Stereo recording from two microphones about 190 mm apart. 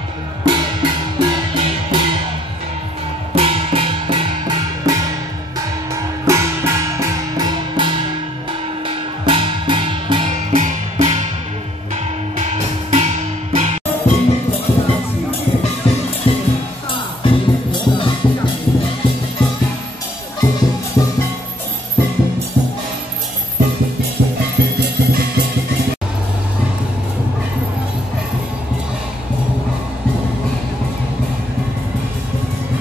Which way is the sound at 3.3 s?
30° right (ahead or behind).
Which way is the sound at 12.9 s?
40° right (ahead or behind).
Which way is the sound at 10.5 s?
40° right (ahead or behind).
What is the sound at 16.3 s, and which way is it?
Music, 30° left (ahead or behind).